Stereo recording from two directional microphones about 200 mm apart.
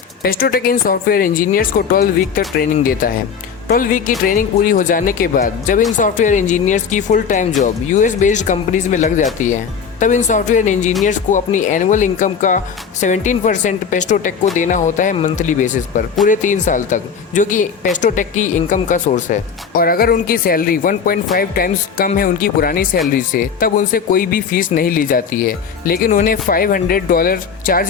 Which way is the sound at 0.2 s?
50° left (ahead or behind).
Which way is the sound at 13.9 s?
40° left (ahead or behind).